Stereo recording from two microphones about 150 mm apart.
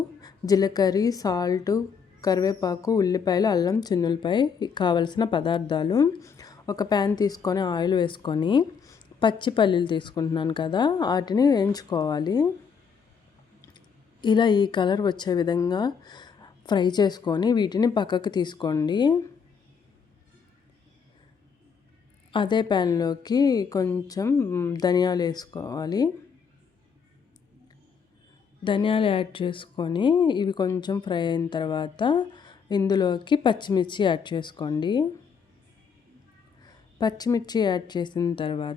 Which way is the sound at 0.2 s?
25° left (ahead or behind).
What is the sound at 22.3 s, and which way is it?
A woman's voice, 30° left (ahead or behind).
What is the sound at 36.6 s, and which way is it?
A woman's voice, 25° left (ahead or behind).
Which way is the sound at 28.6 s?
35° left (ahead or behind).